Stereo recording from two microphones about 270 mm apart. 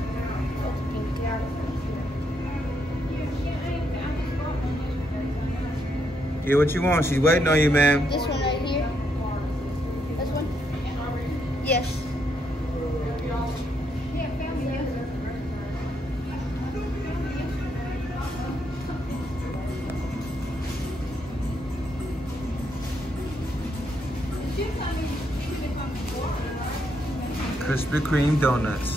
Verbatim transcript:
Get what you want. She's waiting on you, man. This one right here. This one? Yes. Krispy Kreme donuts.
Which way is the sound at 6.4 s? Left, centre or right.
Centre.